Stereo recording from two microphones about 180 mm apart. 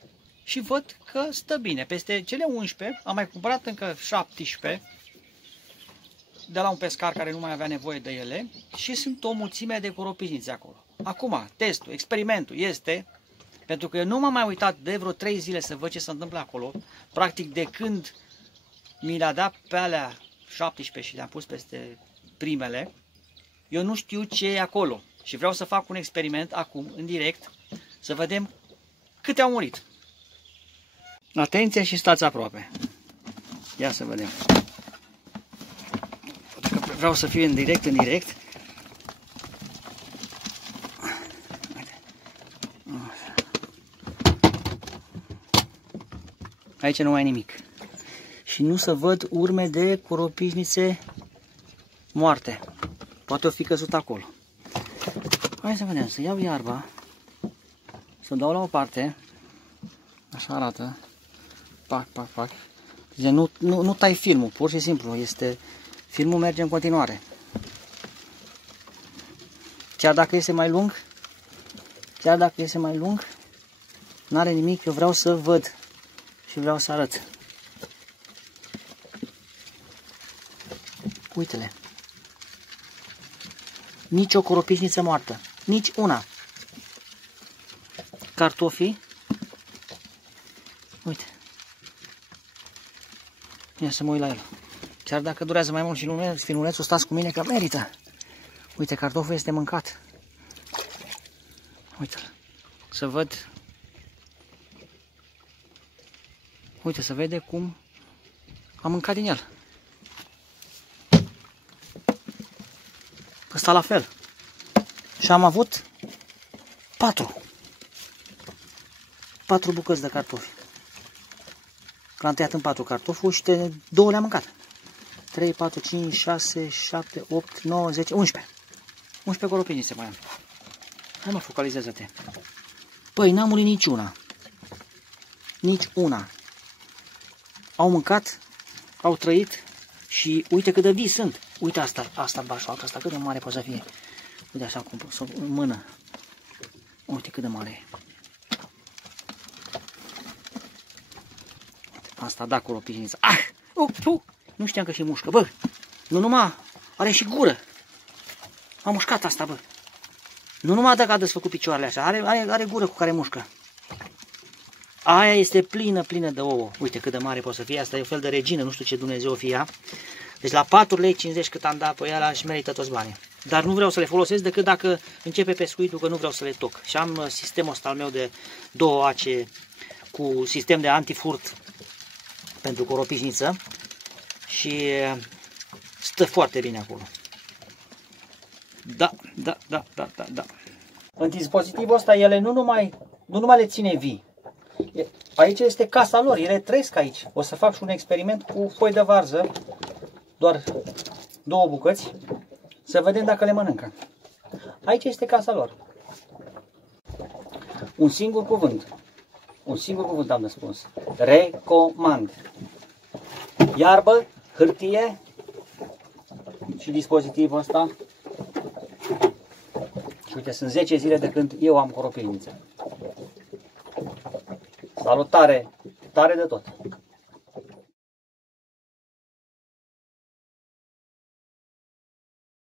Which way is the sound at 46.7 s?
5° left (ahead or behind).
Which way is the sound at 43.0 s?
15° left (ahead or behind).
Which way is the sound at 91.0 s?
10° left (ahead or behind).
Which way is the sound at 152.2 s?
10° left (ahead or behind).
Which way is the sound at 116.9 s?
15° left (ahead or behind).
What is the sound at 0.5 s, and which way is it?
Speech, 5° left (ahead or behind).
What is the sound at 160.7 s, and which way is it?
Speech, 10° left (ahead or behind).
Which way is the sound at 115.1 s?
15° left (ahead or behind).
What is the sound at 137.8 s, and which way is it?
Speech, 20° left (ahead or behind).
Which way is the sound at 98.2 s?
5° left (ahead or behind).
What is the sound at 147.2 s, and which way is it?
Speech, 10° left (ahead or behind).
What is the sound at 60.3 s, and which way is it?
Speech, 20° left (ahead or behind).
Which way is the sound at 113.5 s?
10° left (ahead or behind).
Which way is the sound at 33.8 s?
10° left (ahead or behind).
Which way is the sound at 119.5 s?
15° left (ahead or behind).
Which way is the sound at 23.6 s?
5° left (ahead or behind).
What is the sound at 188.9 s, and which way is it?
Speech, centre (ahead or behind).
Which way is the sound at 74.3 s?
15° left (ahead or behind).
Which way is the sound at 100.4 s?
25° left (ahead or behind).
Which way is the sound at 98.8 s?
15° left (ahead or behind).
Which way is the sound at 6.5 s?
Centre (ahead or behind).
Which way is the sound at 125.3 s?
20° left (ahead or behind).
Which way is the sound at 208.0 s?
10° left (ahead or behind).